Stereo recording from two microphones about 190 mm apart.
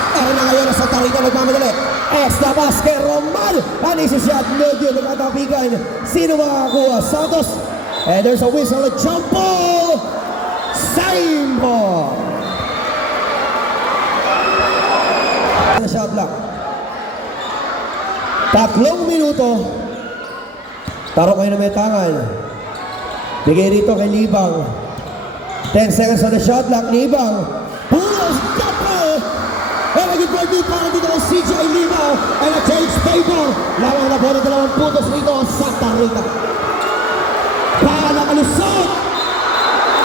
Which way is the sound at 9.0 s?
40° right (ahead or behind).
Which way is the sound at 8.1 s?
40° right (ahead or behind).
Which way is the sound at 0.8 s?
60° right (ahead or behind).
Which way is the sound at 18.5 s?
40° right (ahead or behind).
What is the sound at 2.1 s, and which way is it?
A man's voice, 35° right (ahead or behind).